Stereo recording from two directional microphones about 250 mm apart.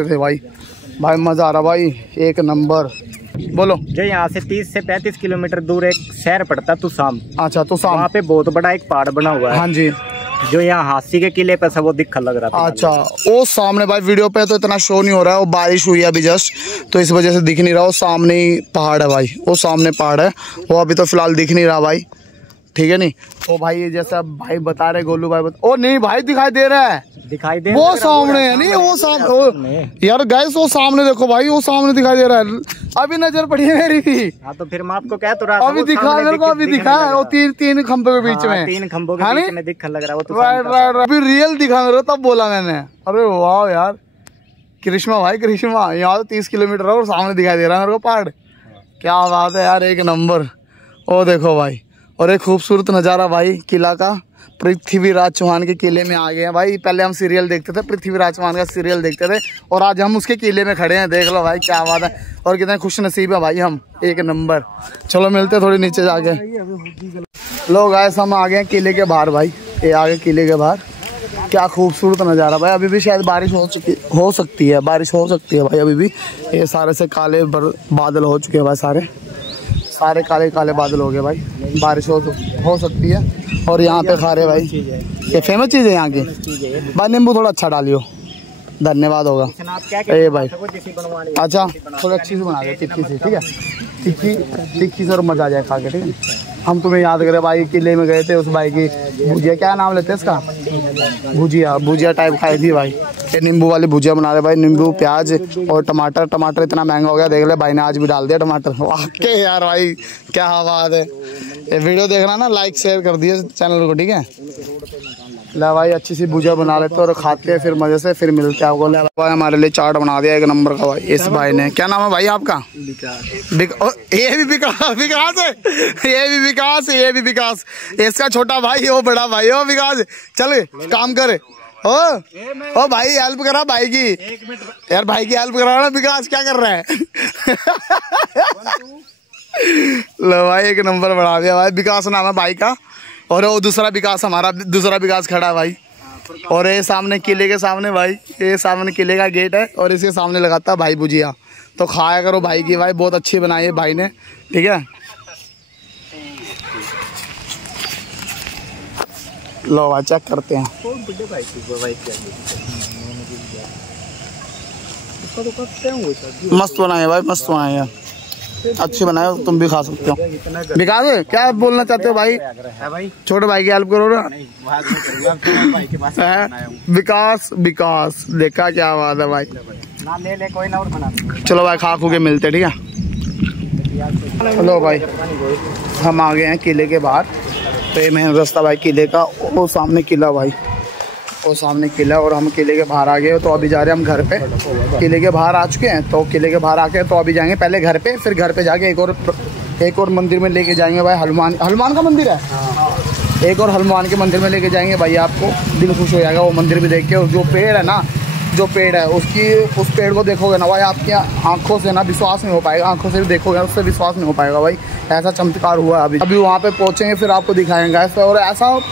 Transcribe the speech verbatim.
थे भाई भाई मज़ा आ रहा भाई, एक नंबर। बोलो जो यहाँ से तीस से पैंतीस किलोमीटर दूर एक शहर पड़ता तुसाम। अच्छा तुसाम, वहाँ पे बहुत बड़ा एक पहाड़ बना हुआ है। हाँ जी, जो यहाँ हाथी के किले पे सब वो दिखा लग रहा था। अच्छा वो सामने भाई, वीडियो पे तो इतना शो नहीं हो रहा है, वो बारिश हुई है अभी जस्ट, तो इस वजह से दिख नहीं रहा। वो सामने ही पहाड़ है भाई, वो सामने पहाड़ है, वो अभी तो फिलहाल दिख नहीं रहा भाई, ठीक है नहीं। तो भाई जैसा भाई बता रहे गोलू भाई बता... ओ नहीं भाई दिखाई दे रहा है, दिखाई दे वो सामने है नहीं, वो सामने यार गाइस, वो सामने देखो भाई, वो सामने दिखाई दे रहा है। अभी नजर पड़ी है मेरी थी। हाँ तो फिर मैं आपको कह तो रहा था, अभी दिखा मेरे को, अभी दिखा है वो तीन तीन खंभों के बीच में, तीन खंभों के बीच में दिखने लग रहा है वो। राइट राइट, अभी रियल दिखा मेरे, तब बोला मैंने। अरे वाह यार, कृष्णा भाई कृष्णा, यहाँ तो तीस किलोमीटर और सामने दिखाई दे रहा है मेरे को पहाड़। क्या बात है यार, एक नंबर। ओ देखो भाई, और एक खूबसूरत नज़ारा भाई किला का। पृथ्वीराज चौहान के किले में आ गए हैं भाई। पहले हम सीरियल देखते थे, पृथ्वीराज चौहान का सीरियल देखते थे, और आज हम उसके किले में खड़े हैं। देख लो भाई क्या बात है, और कितने खुश नसीब है भाई हम, एक नंबर। चलो मिलते हैं थोड़ी नीचे जाके। लो गाइस हम आ गए हैं किले के बाहर भाई, ये आ गए किले के बाहर। क्या खूबसूरत नज़ारा भाई। अभी भी शायद बारिश हो चुकी हो सकती है, बारिश हो सकती है भाई अभी भी। ये सारे से काले बादल हो चुके हैं भाई, सारे सारे काले काले बादल हो गए भाई, बारिश हो हो सकती है। और यहाँ पे खा रहे भाई, ये फेमस चीज़ है यहाँ की भाई। नींबू थोड़ा अच्छा डालियो, धन्यवाद होगा ये भाई। अच्छा थोड़ी अच्छी से बना दे, तिक्की से, ठीक है, तिक्की तिक्की से और मजा आ जाए खा के, ठीक है। हम तुम्हें याद करें भाई, किले में गए थे, उस भाई की भुजिया, क्या नाम लेते हैं इसका, भुजिया भुजिया टाइप खाई थी भाई। ये नींबू वाली भुजिया बना रहे भाई, नींबू प्याज और टमाटर। टमाटर इतना महंगा हो गया, देख ले भाई ने आज भी डाल दिया टमाटर। वाकई यार भाई क्या बात है। ये वीडियो देखना ना, लाइक शेयर कर दिए चैनल को, ठीक है। ला भाई अच्छी सी भुजिया बना लेते और खाते हैं फिर मजे से, फिर मिलते हैं आपको। ले भाई हमारे लिए चाट बना दिया एक नंबर का भाई इस भाई ने। क्या नाम है भाई आपका? विकास। ये भी विकास, विकास है, ये भी विकास, ये भी विकास। इसका छोटा भाई, वो बड़ा भाई, ओ विकास चल काम करे। ओ ओ भाई हेल्प करा भाई की, यार भाई की हेल्प करा ना। विकास क्या कर रहा है? लो भाई एक नंबर बना दिया भाई। विकास नाम है भाई का, और वो दूसरा विकास, हमारा दूसरा विकास खड़ा है भाई। और ये सामने किले के सामने भाई, ये सामने किले का गेट है, और इसके सामने लगाता है भाई भुजिया। तो खाया करो भाई की भाई, बहुत अच्छी बनाई है भाई ने, ठीक है। लो भाई चेक करते हैं। मस्त बनाए भाई, मस्त बनाए है, अच्छी बनाए, तुम भी खा सकते हो। विकास क्या बोलना चाहते हो भाई? छोटे भाई की हेल्प करो ना। विकास विकास देखा क्या बात है भाई। ना ले ले कोई ना और बना। चलो भाई खा खू के मिलते, ठीक है। हेलो भाई हम आ गए हैं किले के बाहर। तो ये मेन रास्ता भाई किले का, वो सामने किला भाई, वो सामने किला, और हम किले के बाहर आ गए। तो अभी जा रहे हैं हम घर पे, किले के बाहर आ चुके हैं। तो किले के बाहर आके तो अभी जाएंगे पहले घर पे, फिर घर पे जाके एक और एक और मंदिर में लेके जाएंगे भाई। हनुमान हनुमान का मंदिर है, एक और हनुमान के मंदिर में लेके जाएंगे भाई। आपको दिल खुश हो जाएगा वो मंदिर भी देख के। और जो पेड़ है ना, जो पेड़ है उसकी, उस पेड़ को देखोगे ना भाई, आपकी आंखों से ना विश्वास नहीं हो पाएगा, आंखों से भी देखोगे उससे विश्वास नहीं हो पाएगा भाई। ऐसा चमत्कार हुआ है अभी। अभी वहाँ पे पहुँचेंगे, फिर आपको दिखाएंगे। और ऐसा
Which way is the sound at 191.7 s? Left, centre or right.
Centre.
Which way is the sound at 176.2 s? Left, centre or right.
Centre.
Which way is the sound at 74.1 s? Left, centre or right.
Centre.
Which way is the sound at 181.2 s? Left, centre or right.
Centre.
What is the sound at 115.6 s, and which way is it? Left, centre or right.
Speech, centre.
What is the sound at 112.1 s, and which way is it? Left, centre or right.
Speech, centre.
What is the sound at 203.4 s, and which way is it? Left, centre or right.
Speech, centre.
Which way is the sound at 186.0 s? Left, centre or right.
Centre.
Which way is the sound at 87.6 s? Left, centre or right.
Centre.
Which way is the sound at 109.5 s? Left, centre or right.
Centre.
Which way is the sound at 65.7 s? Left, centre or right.
Centre.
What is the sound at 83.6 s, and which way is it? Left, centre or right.
Speech, centre.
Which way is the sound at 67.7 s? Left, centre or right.
Centre.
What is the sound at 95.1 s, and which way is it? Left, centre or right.
Speech, centre.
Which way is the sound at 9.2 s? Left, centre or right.
Right.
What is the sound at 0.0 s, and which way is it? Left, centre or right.
A man's voice, centre.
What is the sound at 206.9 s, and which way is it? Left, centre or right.
Speech, centre.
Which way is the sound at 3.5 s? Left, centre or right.
Centre.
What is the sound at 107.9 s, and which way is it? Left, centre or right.
Speech, centre.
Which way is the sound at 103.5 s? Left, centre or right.
Centre.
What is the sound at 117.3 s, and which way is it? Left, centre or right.
A man's voice, centre.